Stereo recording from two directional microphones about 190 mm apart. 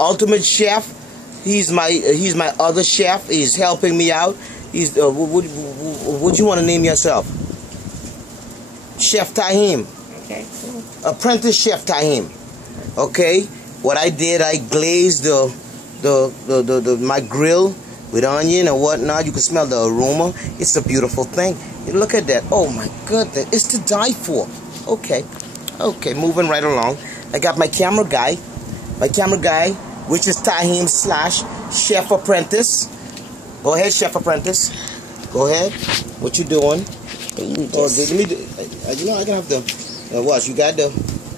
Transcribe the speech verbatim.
Ultimate Chef. He's my he's my other chef. He's helping me out. He's uh, what, what, what you want to name yourself? Chef Tahim. Okay. Apprentice Chef Tahim. Okay. What I did, I glazed the the the, the, the my grill with onion and whatnot. You can smell the aroma. It's a beautiful thing. Look at that. Oh my goodness. It's to die for. Okay. Okay. Moving right along. I got my camera guy. My camera guy, which is Tahim slash Chef Apprentice. Go ahead, Chef Apprentice. Go ahead. What you doing? Oh, let me do, you know, I can have the uh, watch. You got the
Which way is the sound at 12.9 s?
Centre (ahead or behind).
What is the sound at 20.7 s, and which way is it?
Speech, centre (ahead or behind).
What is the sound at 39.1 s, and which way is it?
Speech, 45° right (ahead or behind).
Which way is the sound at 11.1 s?
15° left (ahead or behind).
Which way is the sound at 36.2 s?
25° right (ahead or behind).